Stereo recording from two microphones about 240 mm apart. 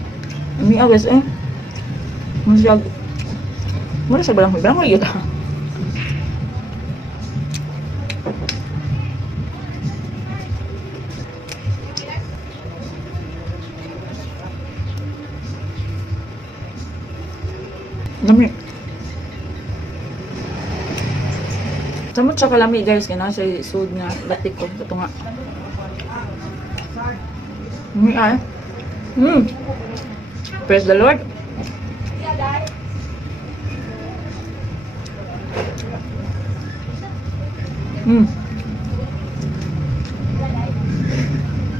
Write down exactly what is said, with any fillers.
Ini guys eh. Masih mana saya bilang-bilang lagi ya. Lami. Samot siya kalami guys, kaya nasa sud nga batik ko. Ito nga. Lami ay. Hmm. Praise the Lord. Hmm.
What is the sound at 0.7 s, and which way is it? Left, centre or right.
Speech, centre.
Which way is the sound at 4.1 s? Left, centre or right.
Centre.